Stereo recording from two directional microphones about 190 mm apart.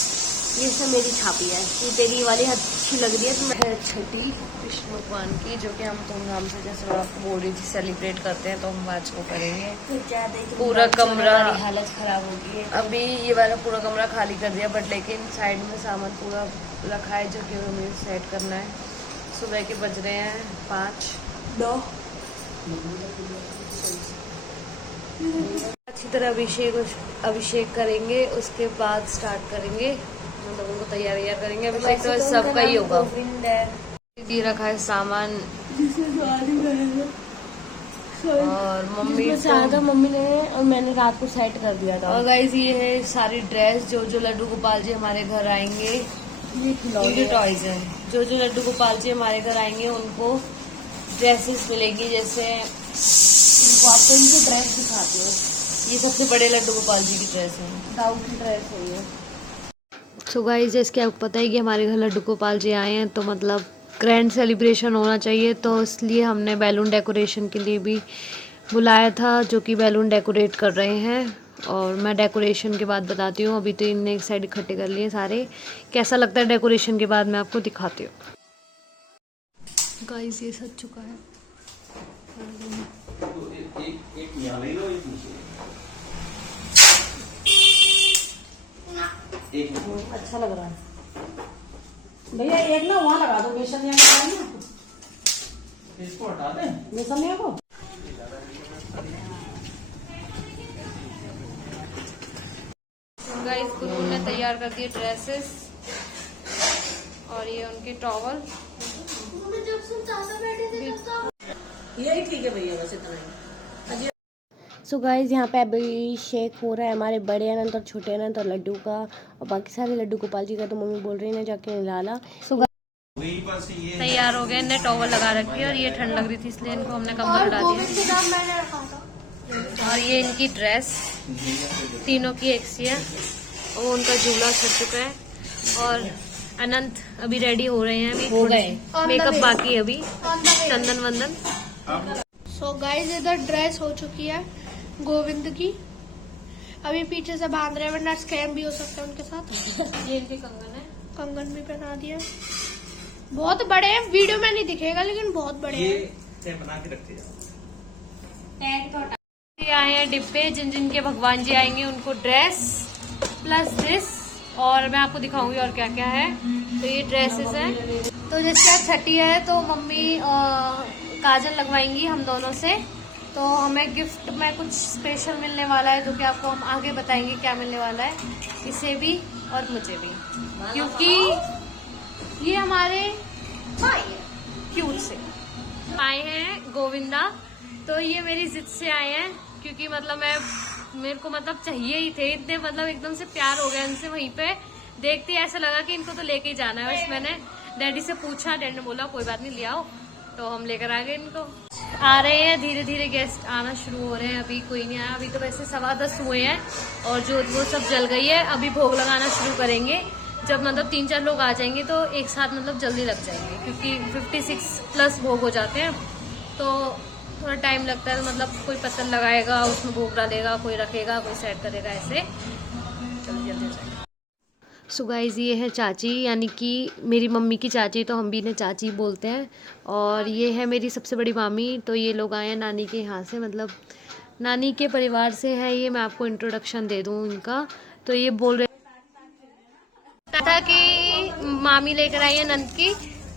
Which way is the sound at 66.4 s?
Centre (ahead or behind).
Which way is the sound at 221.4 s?
5° left (ahead or behind).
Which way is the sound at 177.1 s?
15° left (ahead or behind).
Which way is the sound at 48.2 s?
35° left (ahead or behind).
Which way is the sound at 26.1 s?
10° right (ahead or behind).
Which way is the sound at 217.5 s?
Centre (ahead or behind).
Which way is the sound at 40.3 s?
35° left (ahead or behind).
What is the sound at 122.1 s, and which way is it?
Speech, 40° left (ahead or behind).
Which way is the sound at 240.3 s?
Centre (ahead or behind).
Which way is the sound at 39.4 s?
65° left (ahead or behind).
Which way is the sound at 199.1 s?
5° left (ahead or behind).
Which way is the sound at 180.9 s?
10° left (ahead or behind).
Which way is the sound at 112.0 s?
50° right (ahead or behind).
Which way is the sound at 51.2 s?
35° left (ahead or behind).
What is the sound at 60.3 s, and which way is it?
A woman's voice, centre (ahead or behind).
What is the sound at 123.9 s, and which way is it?
A woman's voice, centre (ahead or behind).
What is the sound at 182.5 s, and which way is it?
A woman's voice, 5° left (ahead or behind).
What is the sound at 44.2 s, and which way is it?
A woman's voice, 40° left (ahead or behind).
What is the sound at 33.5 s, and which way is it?
Speech, 15° left (ahead or behind).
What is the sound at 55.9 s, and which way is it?
A woman's voice, 35° left (ahead or behind).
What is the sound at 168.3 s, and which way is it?
A woman's voice, 15° left (ahead or behind).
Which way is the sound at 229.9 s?
5° left (ahead or behind).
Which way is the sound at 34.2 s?
Centre (ahead or behind).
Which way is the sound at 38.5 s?
5° left (ahead or behind).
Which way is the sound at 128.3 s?
15° right (ahead or behind).